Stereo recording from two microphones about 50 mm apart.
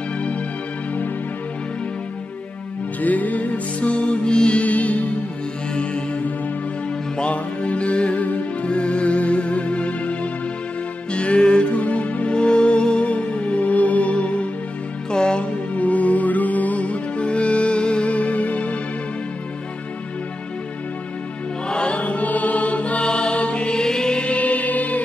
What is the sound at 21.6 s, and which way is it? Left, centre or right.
Music, left.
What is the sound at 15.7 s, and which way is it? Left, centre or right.
Music, left.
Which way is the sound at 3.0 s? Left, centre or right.
Left.